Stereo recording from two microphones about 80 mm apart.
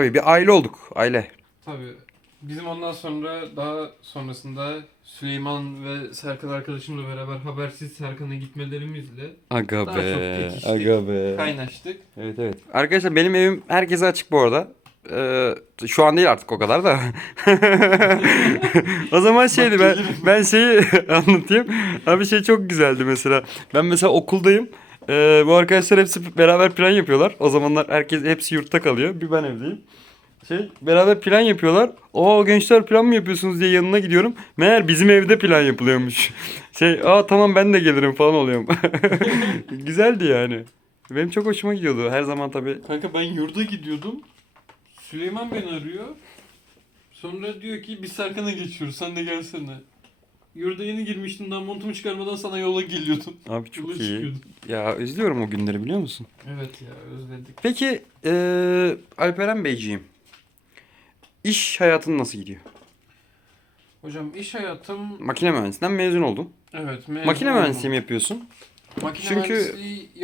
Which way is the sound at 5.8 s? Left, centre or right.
Right.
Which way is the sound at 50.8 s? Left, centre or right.
Right.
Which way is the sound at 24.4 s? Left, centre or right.
Right.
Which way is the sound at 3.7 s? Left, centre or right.
Right.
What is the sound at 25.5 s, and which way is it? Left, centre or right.
Speech, right.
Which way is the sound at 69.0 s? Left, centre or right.
Right.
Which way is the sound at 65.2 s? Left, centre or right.
Right.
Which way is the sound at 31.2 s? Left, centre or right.
Right.